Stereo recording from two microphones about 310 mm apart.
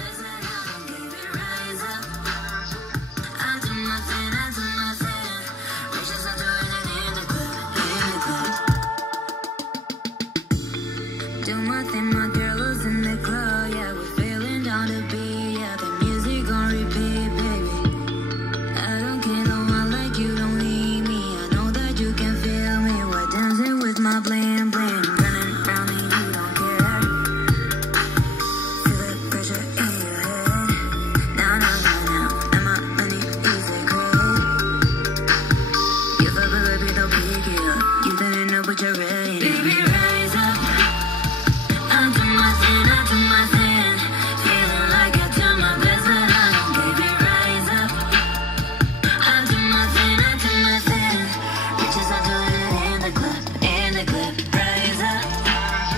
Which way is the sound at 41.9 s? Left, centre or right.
Centre.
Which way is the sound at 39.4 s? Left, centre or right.
Centre.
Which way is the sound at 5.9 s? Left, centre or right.
Centre.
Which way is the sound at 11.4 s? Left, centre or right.
Centre.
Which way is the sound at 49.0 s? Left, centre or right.
Centre.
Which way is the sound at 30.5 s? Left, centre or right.
Centre.